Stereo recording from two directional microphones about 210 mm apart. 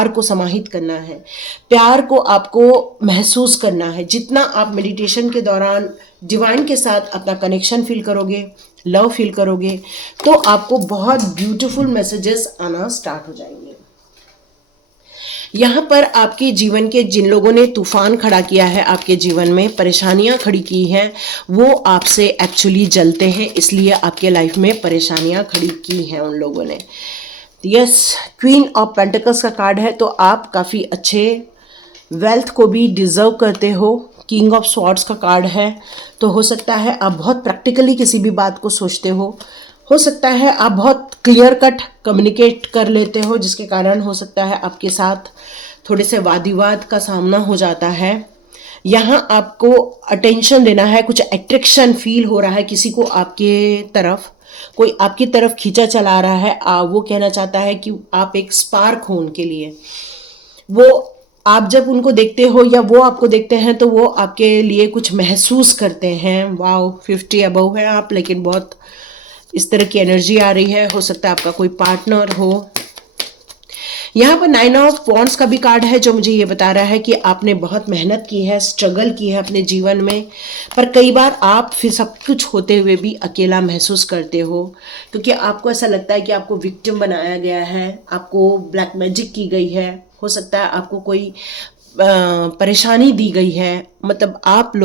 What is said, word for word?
प्यार को समाहित करना है, प्यार को आपको महसूस करना है। जितना आप मेडिटेशन के दौरान डिवाइन के साथ अपना कनेक्शन फील करोगे, लव फील करोगे, तो आपको बहुत ब्यूटीफुल मैसेजेस आना स्टार्ट हो जाएंगे। यहाँ पर आपके जीवन के जिन लोगों ने तूफान खड़ा किया है, आपके जीवन में परेशानियां खड़ी की हैं, वो आपसे एक्चुअली जलते हैं, इसलिए आपके लाइफ में परेशानियां खड़ी की हैं उन लोगों ने। यस, क्वीन ऑफ पेंटिकल्स का कार्ड है, तो आप काफ़ी अच्छे वेल्थ को भी डिजर्व करते हो। किंग ऑफ स्वॉर्ड्स का कार्ड है, तो हो सकता है आप बहुत प्रैक्टिकली किसी भी बात को सोचते हो हो सकता है आप बहुत क्लियर कट कम्युनिकेट कर लेते हो, जिसके कारण हो सकता है आपके साथ थोड़े से वाद विवाद का सामना हो जाता है। यहाँ आपको अटेंशन देना है, कुछ अट्रैक्शन फील हो रहा है किसी को आपके तरफ, कोई आपकी तरफ खींचा चला रहा है। आ, वो कहना चाहता है कि आप एक स्पार्क हो उनके लिए। वो आप जब उनको देखते हो या वो आपको देखते हैं तो वो आपके लिए कुछ महसूस करते हैं। वाओ, फिफ्टी अबव है आप, लेकिन बहुत इस तरह की एनर्जी आ रही है। हो सकता है आपका कोई पार्टनर हो। यहाँ पर नाइन ऑफ वॉन्ड्स का भी कार्ड है, जो मुझे ये बता रहा है कि आपने बहुत मेहनत की है, स्ट्रगल की है अपने जीवन में, पर कई बार आप फिर सब कुछ होते हुए भी अकेला महसूस करते हो, क्योंकि आपको ऐसा लगता है कि आपको विक्टिम बनाया गया है, आपको ब्लैक मैजिक की गई है। हो सकता है आपको कोई परेशानी दी गई है, मतलब आप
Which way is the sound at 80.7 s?
30° right (ahead or behind).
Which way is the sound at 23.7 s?
50° right (ahead or behind).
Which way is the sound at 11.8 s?
40° right (ahead or behind).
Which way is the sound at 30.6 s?
25° right (ahead or behind).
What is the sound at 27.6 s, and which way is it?
Speech, 25° right (ahead or behind).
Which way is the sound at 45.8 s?
45° right (ahead or behind).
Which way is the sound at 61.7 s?
40° right (ahead or behind).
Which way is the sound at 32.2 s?
10° right (ahead or behind).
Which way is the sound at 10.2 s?
25° right (ahead or behind).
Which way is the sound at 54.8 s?
30° right (ahead or behind).